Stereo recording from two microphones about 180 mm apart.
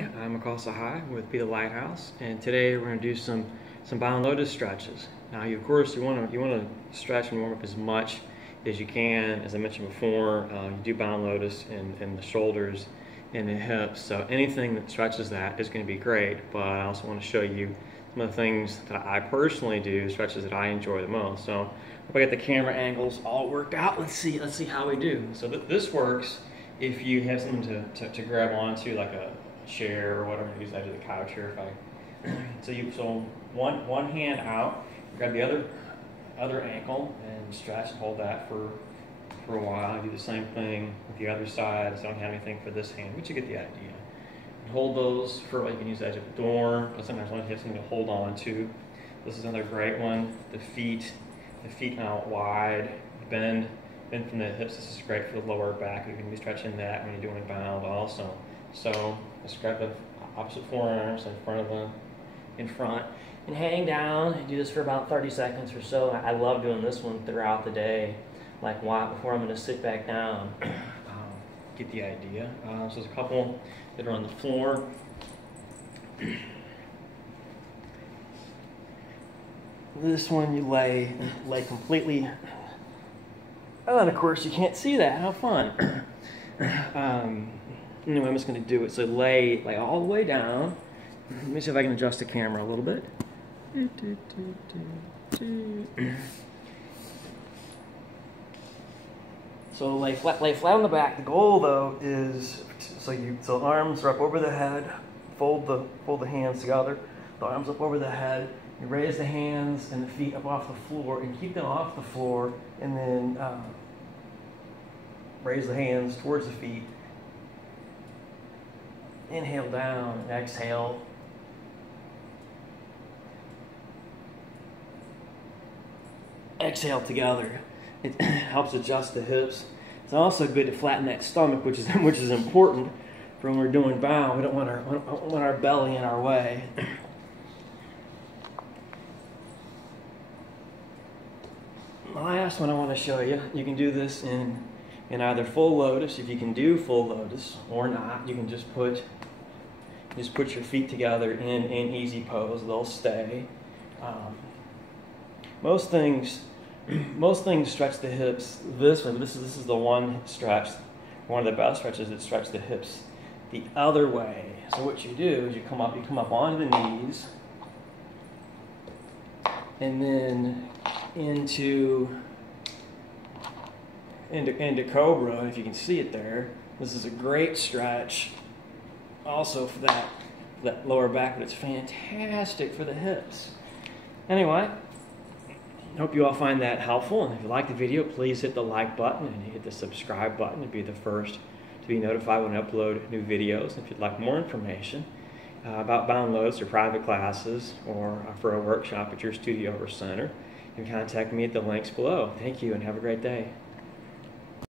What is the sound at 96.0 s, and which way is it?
Speech, 5° left (ahead or behind).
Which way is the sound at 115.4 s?
5° right (ahead or behind).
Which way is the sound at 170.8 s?
25° left (ahead or behind).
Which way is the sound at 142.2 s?
10° left (ahead or behind).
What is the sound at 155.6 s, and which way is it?
Speech, centre (ahead or behind).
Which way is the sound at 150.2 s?
Centre (ahead or behind).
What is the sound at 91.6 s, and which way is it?
Speech, 5° left (ahead or behind).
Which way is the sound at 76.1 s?
5° left (ahead or behind).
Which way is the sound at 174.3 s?
35° left (ahead or behind).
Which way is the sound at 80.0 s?
10° left (ahead or behind).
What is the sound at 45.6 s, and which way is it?
Speech, 5° left (ahead or behind).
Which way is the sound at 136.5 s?
Centre (ahead or behind).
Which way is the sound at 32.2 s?
Centre (ahead or behind).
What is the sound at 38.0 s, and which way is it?
A man's voice, 10° right (ahead or behind).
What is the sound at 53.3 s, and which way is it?
Speech, centre (ahead or behind).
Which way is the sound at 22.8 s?
5° left (ahead or behind).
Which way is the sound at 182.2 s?
30° left (ahead or behind).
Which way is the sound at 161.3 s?
Centre (ahead or behind).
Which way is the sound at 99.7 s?
10° left (ahead or behind).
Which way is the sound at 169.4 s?
20° left (ahead or behind).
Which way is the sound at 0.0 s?
Centre (ahead or behind).